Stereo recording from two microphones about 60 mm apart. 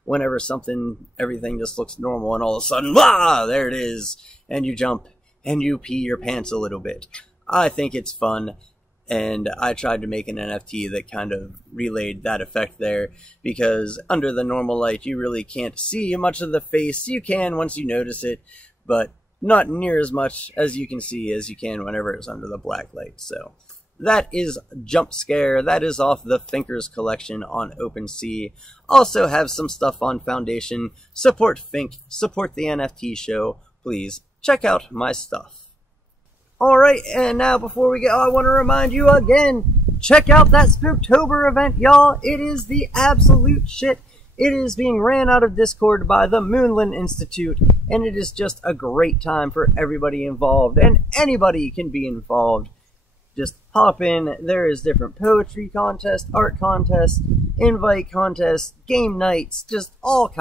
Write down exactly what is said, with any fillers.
whenever something, everything just looks normal and all of a sudden, ah, there it is, and you jump and you pee your pants a little bit. I think it's fun, and I tried to make an N F T that kind of relayed that effect there, because under the normal light you really can't see much of the face. You can once you notice it, but not near as much as you can see as you can whenever it's under the black light. So that is Jump Scare. That is off the Thinkers collection on OpenSea. Also have some stuff on Foundation. Support Fink, support the N F T show. Please check out my stuff. Alright, and now before we go, I want to remind you again, check out that Spooktober event, y'all. It is the absolute shit. It is being ran out of Discord by the Moonland Institute, and it is just a great time for everybody involved, and anybody can be involved. Just hop in. There is different poetry contests, art contests, invite contests, game nights, just all kinds.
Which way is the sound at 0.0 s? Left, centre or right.
Centre.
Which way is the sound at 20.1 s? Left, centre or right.
Left.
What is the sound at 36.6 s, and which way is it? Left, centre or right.
Speech, centre.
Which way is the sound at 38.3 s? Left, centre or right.
Left.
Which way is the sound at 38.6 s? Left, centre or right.
Centre.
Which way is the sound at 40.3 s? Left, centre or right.
Centre.